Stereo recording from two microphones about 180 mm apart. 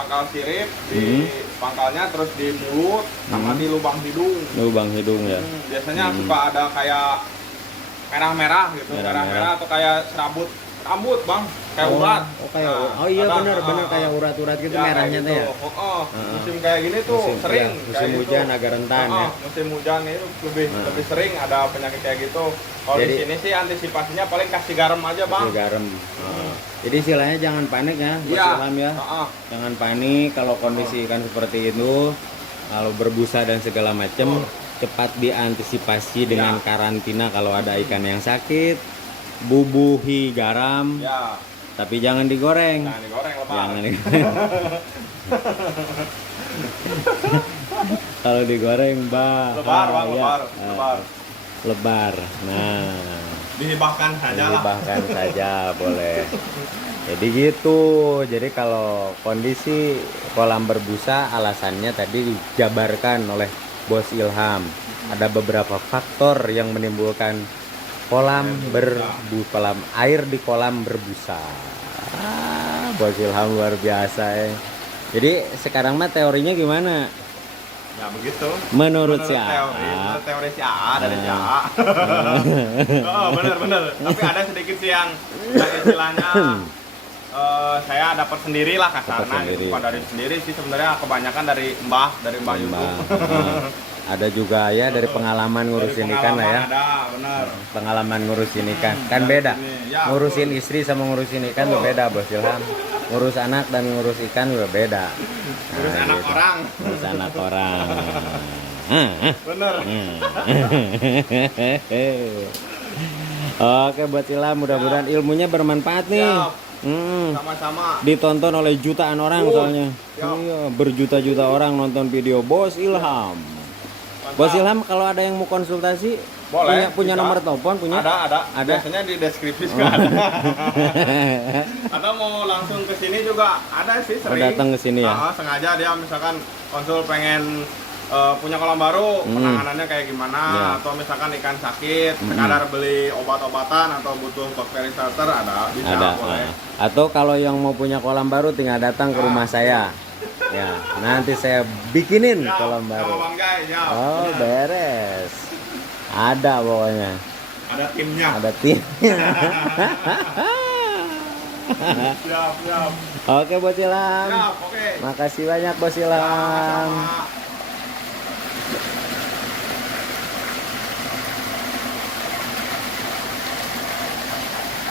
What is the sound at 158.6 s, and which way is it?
Speech, 20° right (ahead or behind).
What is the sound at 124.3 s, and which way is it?
A man's voice, 35° right (ahead or behind).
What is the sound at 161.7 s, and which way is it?
Speech, 40° right (ahead or behind).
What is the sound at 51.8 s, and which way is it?
Speech, 50° left (ahead or behind).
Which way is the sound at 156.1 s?
20° right (ahead or behind).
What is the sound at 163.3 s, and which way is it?
Speech, 40° right (ahead or behind).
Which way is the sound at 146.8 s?
30° right (ahead or behind).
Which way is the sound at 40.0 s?
45° left (ahead or behind).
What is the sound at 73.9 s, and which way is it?
Speech, 15° right (ahead or behind).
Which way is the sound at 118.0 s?
35° right (ahead or behind).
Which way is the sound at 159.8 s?
25° right (ahead or behind).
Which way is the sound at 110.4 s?
40° right (ahead or behind).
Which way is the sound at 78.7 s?
35° right (ahead or behind).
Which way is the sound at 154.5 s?
20° right (ahead or behind).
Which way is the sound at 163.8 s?
20° right (ahead or behind).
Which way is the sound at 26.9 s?
50° left (ahead or behind).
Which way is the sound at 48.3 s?
45° left (ahead or behind).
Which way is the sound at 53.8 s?
45° right (ahead or behind).